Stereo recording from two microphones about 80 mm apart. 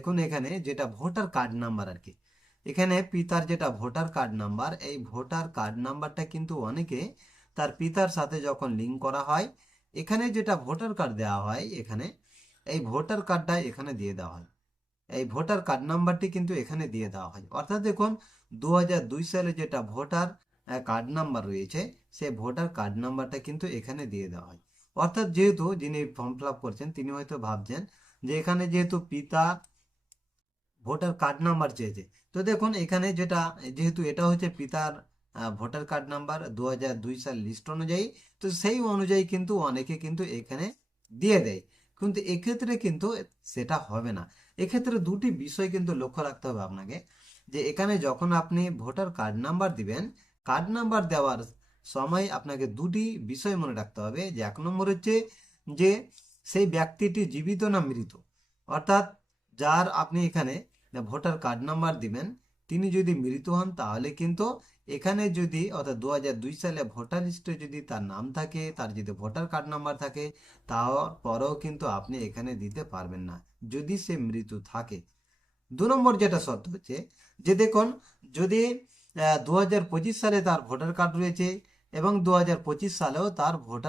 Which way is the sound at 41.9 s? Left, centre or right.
Centre.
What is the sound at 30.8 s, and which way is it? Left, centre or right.
Speech, centre.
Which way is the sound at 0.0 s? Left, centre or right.
Centre.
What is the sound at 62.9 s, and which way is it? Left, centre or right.
Speech, centre.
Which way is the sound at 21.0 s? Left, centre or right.
Centre.